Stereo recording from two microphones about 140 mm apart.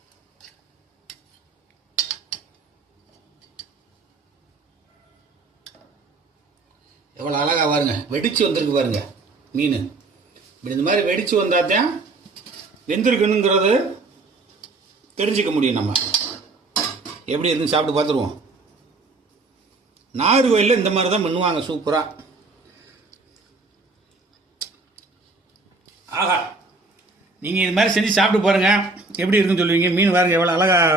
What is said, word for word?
எவ்வளோ அழகாக பாருங்க, வெடிச்சு வந்திருக்கு பாருங்க மீன். இப்படி இந்த மாதிரி வெடிச்சு வந்தால் தான் வெந்திருக்குனுங்கிறது தெரிஞ்சுக்க முடியும். நம்ம எப்படி இருக்குன்னு சாப்பிட்டு பார்த்துருவோம். நாகர்கோயிலில் இந்த மாதிரி தான் பண்ணுவாங்க சூப்பராக. ஆகா, நீங்கள் இது மாதிரி செஞ்சு சாப்பிட்டு பாருங்கள், எப்படி இருக்குன்னு சொல்லுவீங்க. மீன் பாருங்க எவ்வளோ அழகாக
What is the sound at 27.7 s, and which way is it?
Speech, 5° left (ahead or behind).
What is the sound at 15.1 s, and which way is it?
Speech, 50° right (ahead or behind).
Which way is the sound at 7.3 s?
70° right (ahead or behind).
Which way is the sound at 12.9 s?
65° right (ahead or behind).